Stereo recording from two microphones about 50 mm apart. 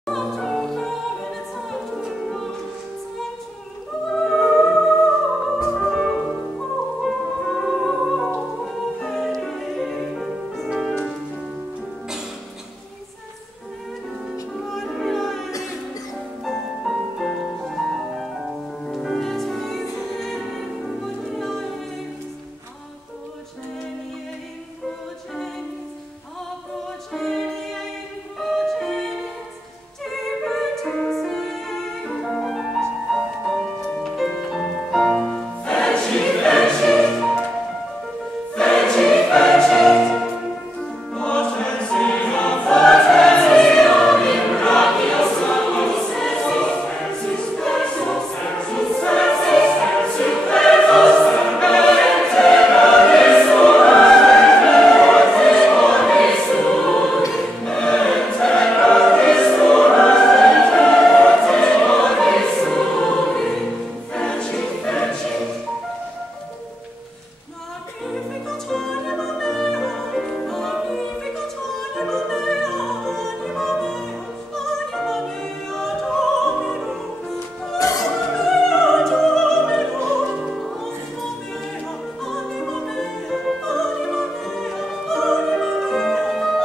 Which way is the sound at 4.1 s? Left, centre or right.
Centre.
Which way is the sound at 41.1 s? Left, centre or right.
Centre.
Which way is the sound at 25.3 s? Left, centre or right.
Centre.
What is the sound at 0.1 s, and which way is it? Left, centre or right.
Opera, centre.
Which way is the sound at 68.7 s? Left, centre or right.
Centre.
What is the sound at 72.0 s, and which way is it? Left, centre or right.
Music, centre.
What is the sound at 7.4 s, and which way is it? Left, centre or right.
Music, centre.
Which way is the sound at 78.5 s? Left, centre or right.
Centre.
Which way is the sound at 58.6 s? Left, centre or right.
Centre.